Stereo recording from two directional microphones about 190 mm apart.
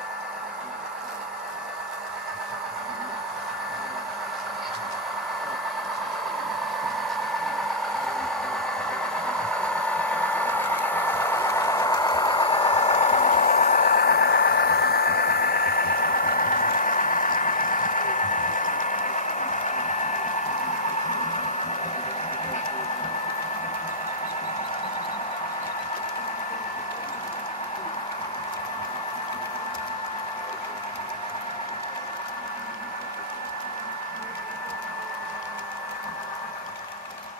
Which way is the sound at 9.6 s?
5° left (ahead or behind).